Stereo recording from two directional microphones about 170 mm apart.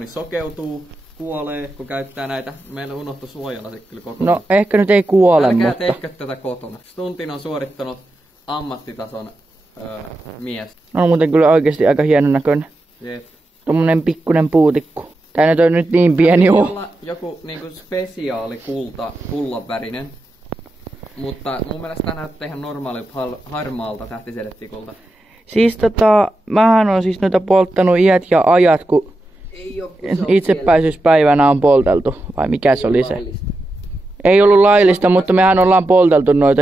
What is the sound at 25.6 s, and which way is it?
Speech, 5° left (ahead or behind).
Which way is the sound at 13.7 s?
10° right (ahead or behind).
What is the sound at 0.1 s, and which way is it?
Speech, 10° right (ahead or behind).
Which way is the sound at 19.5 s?
5° left (ahead or behind).